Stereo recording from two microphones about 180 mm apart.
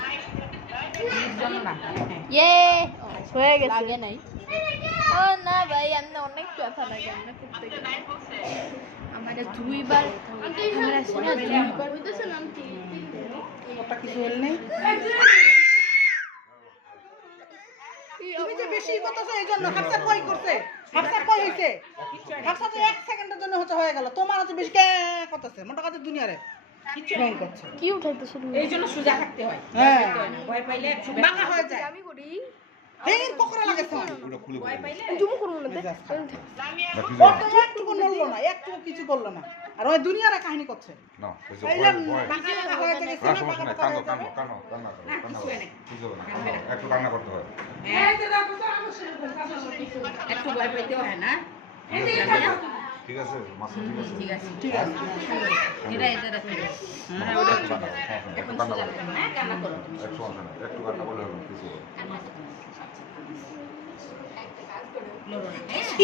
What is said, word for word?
ये হয়ে গেছে লাগে নাই ও না ভাই আমি অনেক কথা লাগে আমরা করতে গেলে আমাদের দুইবার আমরা শুনে দুইবার হইতেছে নাম কি ওটা কিছু হল নাই তুমি যে বেশি কথাছো এইজন্য হাফসা কই করছে হাফসা কই হইছে হাফসা তো এক সেকেন্ডের জন্য হচ্ছে হয়ে গেল তোমার তো বেশি কে কথাছে মোটা কথা দুনিয়ারে কিছু ভয় করছে কি উঠাইতেছ এইজন্য সুজা থাকতে হয় হ্যাঁ ভয় পাইলে বাঁকা হয়ে যায় আমি করি এর পকড়া লাগে তো ভয় পাইলে তুমি করব না ও তো একটু নড়লো না একটু কিছু করলো না আর ওই দুনিয়ারে কাহিনী করছে না বাঁকা হয়ে যায় না কানো কানো কানো কানো কিছু না একটু কান্না করতে হয় এই যে দেখো তো একটু ভয় পাইতে হয় না ঠিক আছে মাসু ঠিক আছে ঠিক আছে এটা এটা রাখো হ্যাঁ ওটা এখন কান্না করো না কান্না করো তুমি একটু কান্না একটু কান্না করলে কিছু কান্না একটা কাজ করো লড়ো না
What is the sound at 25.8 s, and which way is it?
A man's voice, 55° left (ahead or behind).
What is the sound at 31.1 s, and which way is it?
Speech, 40° left (ahead or behind).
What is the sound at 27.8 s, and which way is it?
A woman's voice, 15° left (ahead or behind).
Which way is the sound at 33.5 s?
35° left (ahead or behind).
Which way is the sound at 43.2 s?
90° left.